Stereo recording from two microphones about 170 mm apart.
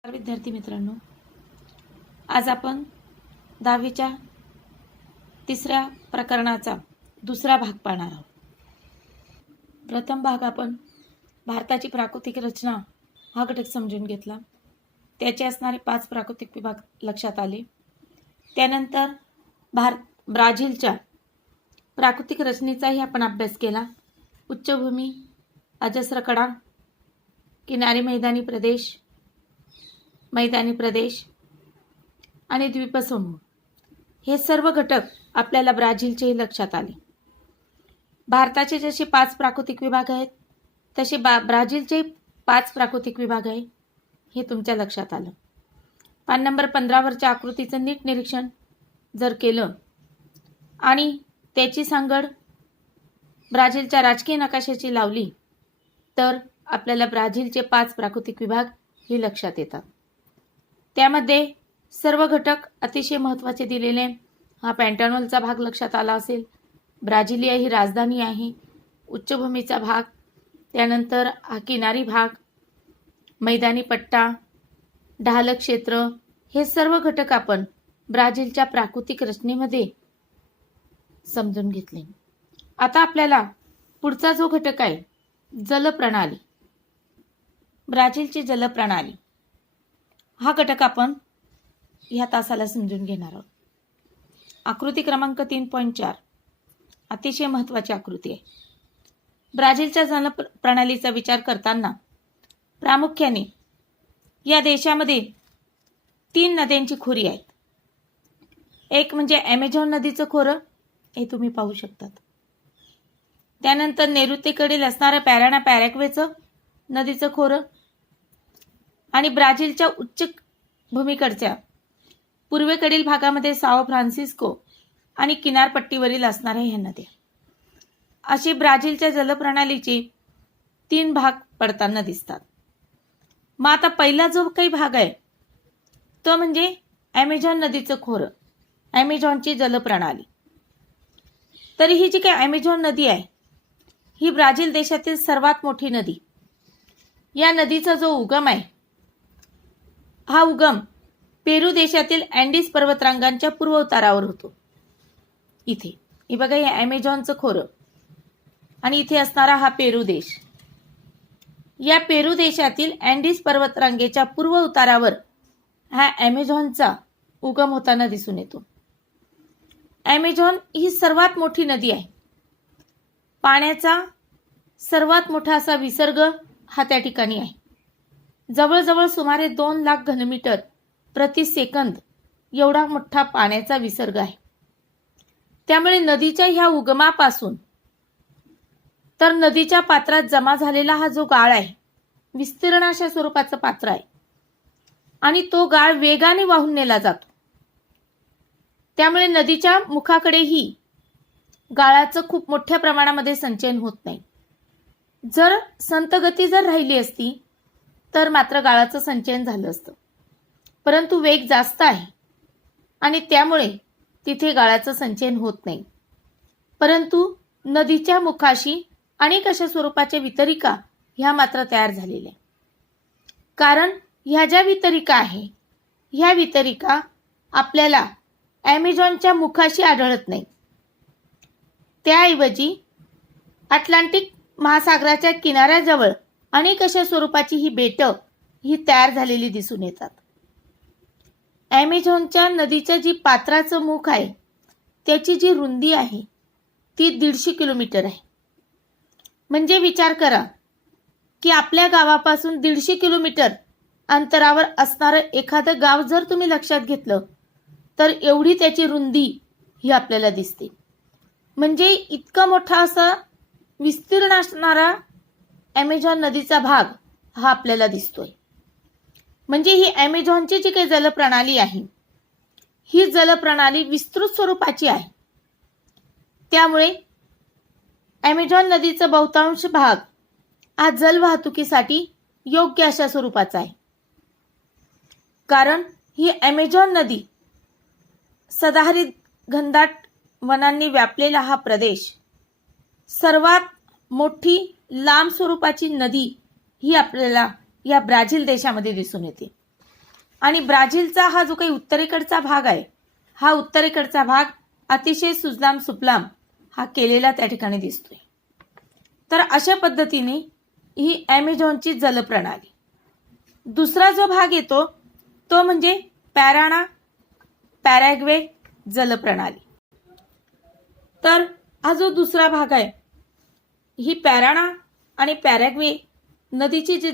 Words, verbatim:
विद्यार्थी मित्रांनो, आज आपण दहावीच्या तिसऱ्या प्रकरणाचा दुसरा भाग पाहणार आहोत. प्रथम भाग आपण भारताची प्राकृतिक रचना हा घटक समजून घेतला. त्याचे असणारे पाच प्राकृतिक विभाग लक्षात आले. त्यानंतर भारत ब्राझीलच्या प्राकृतिक रचनेचाही आपण अभ्यास केला. उच्चभूमी, अजस्र कडा, किनारी मैदानी प्रदेश, मैदानी प्रदेश आणि द्वीपसमूह हे सर्व घटक आपल्याला ब्राझीलचेही लक्षात आले. भारताचे जसे पाच प्राकृतिक विभाग आहेत तसे बा ब्राझीलचे पाच प्राकृतिक विभाग आहे हे तुमच्या लक्षात आलं. पान नंबर पंधरावरच्या आकृतीचं नीट निरीक्षण जर केलं आणि त्याची सांगड ब्राझीलच्या राजकीय नकाशाची लावली तर आपल्याला ब्राझीलचे पाच प्राकृतिक विभाग हे लक्षात येतात. त्यामध्ये सर्व घटक अतिशय महत्त्वाचे दिलेले. हा पॅन्टानोलचा भाग लक्षात आला असेल. ब्राझिलिया ही राजधानी आहे. उच्चभूमीचा भाग, त्यानंतर हा किनारी भाग, मैदानी पट्टा, ढाल क्षेत्र हे सर्व घटक आपण ब्राझीलच्या प्राकृतिक रचनेमध्ये समजून घेतले. आता आपल्याला पुढचा जो घटक आहे जलप्रणाली, ब्राझीलची जलप्रणाली हा घटक आपण ह्या तासाला समजून घेणार आहोत. आकृती क्रमांक तीन पॉईंट चार अतिशय महत्त्वाची आकृती आहे. ब्राझीलच्या जल प्रणालीचा विचार करताना प्रामुख्याने या देशामध्ये तीन नद्यांची खोरी आहेत. एक म्हणजे ॲमेझॉन नदीचं खोरं, हे तुम्ही पाहू शकतात. त्यानंतर नैऋत्येकडील असणारं पॅराना पॅराग्वेचं नदीचं खोरं आणि ब्राझीलच्या उच्च भूमीकडच्या पूर्वेकडील भागामध्ये साओ फ्रान्सिस्को आणि किनारपट्टीवरील असणाऱ्या ह्या नद्या, अशी ब्राझीलच्या जलप्रणालीचे तीन भाग पडताना दिसतात. मग आता पहिला जो काही भाग आहे तो म्हणजे ॲमेझॉन नदीचं खोरं, ॲमेझॉनची जलप्रणाली. तरी ही जी काही ॲमेझॉन नदी आहे ही ब्राझील देशातील सर्वात मोठी नदी. या नदीचा जो उगम आहे हा उगम पेरू देशातील अँडीज पर्वतरांगांच्या पूर्व उतारावर होतो. इथे हे बघा, हे ॲमेझॉनचं खोरं आणि इथे असणारा हा पेरू देश. या पेरू देशातील अँडीज पर्वतरांगेच्या पूर्व उतारावर हा ॲमेझॉनचा उगम होताना दिसून येतो. ॲमेझॉन ही सर्वात मोठी नदी आहे. पाण्याचा सर्वात मोठा असा विसर्ग हा त्या ठिकाणी आहे. जवळजवळ सुमारे दोन लाख घनमीटर प्रति सेकंद एवढा मोठा पाण्याचा विसर्ग आहे. त्यामुळे नदीच्या ह्या उगमापासून तर नदीच्या पात्रात जमा झालेला हा जो गाळ आहे, विस्तीर्ण अशा स्वरूपाचं पात्र आहे आणि तो गाळ वेगाने वाहून नेला जातो. त्यामुळे नदीच्या मुखाकडेही गाळाचं खूप मोठ्या प्रमाणामध्ये संचयन होत नाही. जर संत गती जर राहिली असती तर मात्र गाळाचं संचयन झालं असतं, परंतु वेग जास्त आहे आणि त्यामुळे तिथे गाळाचं संचयन होत नाही. परंतु नदीच्या मुखाशी अनेक अशा स्वरूपाच्या वितरिका ह्या मात्र तयार झालेल्या. कारण ह्या ज्या वितरिका आहे ह्या वितरिका आपल्याला ॲमेझॉनच्या मुखाशी आढळत नाही. त्याऐवजी अटलांटिक महासागराच्या किनाऱ्याजवळ अनेक अशा स्वरूपाची ही बेटं ही तयार झालेली दिसून येतात. ॲमेझॉनच्या नदीच्या जी पात्राचं मुख आहे त्याची जी रुंदी आहे ती दीडशे किलोमीटर आहे. म्हणजे विचार करा की आपल्या गावापासून दीडशे किलोमीटर अंतरावर असणारं एखादं गाव जर तुम्ही लक्षात घेतलं तर एवढी त्याची रुंदी ही आपल्याला दिसते. म्हणजे इतका मोठा असा विस्तीर्ण असणारा ॲमेझॉन नदीचा भाग हा आपल्याला दिसतोय. म्हणजे ही ॲमेझॉनची जी काही जलप्रणाली आहे ही जलप्रणाली विस्तृत स्वरूपाची आहे. त्यामुळे ॲमेझॉन नदीचा बहुतांश भाग हा जलवाहतुकीसाठी योग्य अशा स्वरूपाचा आहे. कारण ही ॲमेझॉन नदी सदाहरित घनदाट वनांनी व्यापलेला हा प्रदेश, सर्वात मोठी लांब स्वरूपाची नदी ही आपल्याला या ब्राझील देशामध्ये दिसून येते. आणि ब्राझीलचा हा जो काही उत्तरेकडचा भाग आहे हा उत्तरेकडचा भाग अतिशय सुजलाम सुफलाम हा केलेला त्या ठिकाणी दिसतोय. तर अशा पद्धतीने ही ॲमेझॉनची जलप्रणाली. दुसरा जो भाग येतो तो म्हणजे पॅराना पॅराग्वे जलप्रणाली. तर हा जो दुसरा भाग आहे ही पॅराना आणि पॅराग्वे नदीची जी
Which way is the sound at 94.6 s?
25° left (ahead or behind).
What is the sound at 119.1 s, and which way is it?
A woman's voice, 25° left (ahead or behind).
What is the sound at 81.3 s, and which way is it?
A woman's voice, 20° left (ahead or behind).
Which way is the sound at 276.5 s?
20° left (ahead or behind).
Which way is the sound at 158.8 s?
20° left (ahead or behind).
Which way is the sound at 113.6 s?
25° left (ahead or behind).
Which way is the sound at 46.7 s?
25° left (ahead or behind).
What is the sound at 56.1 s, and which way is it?
A woman's voice, 20° left (ahead or behind).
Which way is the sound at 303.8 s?
20° left (ahead or behind).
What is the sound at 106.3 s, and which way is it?
A woman's voice, 25° left (ahead or behind).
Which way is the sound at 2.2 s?
25° left (ahead or behind).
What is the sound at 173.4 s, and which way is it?
A woman's voice, 20° left (ahead or behind).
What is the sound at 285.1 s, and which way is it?
A woman's voice, 20° left (ahead or behind).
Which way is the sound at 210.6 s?
20° left (ahead or behind).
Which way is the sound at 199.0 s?
20° left (ahead or behind).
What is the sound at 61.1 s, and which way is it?
A woman's voice, 25° left (ahead or behind).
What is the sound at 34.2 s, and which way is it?
A woman's voice, 25° left (ahead or behind).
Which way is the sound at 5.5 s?
25° left (ahead or behind).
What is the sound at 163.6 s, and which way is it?
A woman's voice, 20° left (ahead or behind).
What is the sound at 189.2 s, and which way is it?
A woman's voice, 20° left (ahead or behind).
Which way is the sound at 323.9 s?
25° left (ahead or behind).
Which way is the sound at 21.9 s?
25° left (ahead or behind).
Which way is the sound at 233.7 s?
25° left (ahead or behind).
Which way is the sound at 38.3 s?
25° left (ahead or behind).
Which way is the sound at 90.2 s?
30° left (ahead or behind).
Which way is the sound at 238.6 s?
25° left (ahead or behind).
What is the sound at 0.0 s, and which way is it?
Speech, 30° left (ahead or behind).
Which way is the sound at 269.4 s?
20° left (ahead or behind).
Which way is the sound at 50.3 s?
25° left (ahead or behind).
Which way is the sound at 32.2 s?
30° left (ahead or behind).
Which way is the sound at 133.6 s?
25° left (ahead or behind).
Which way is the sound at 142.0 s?
25° left (ahead or behind).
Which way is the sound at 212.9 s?
25° left (ahead or behind).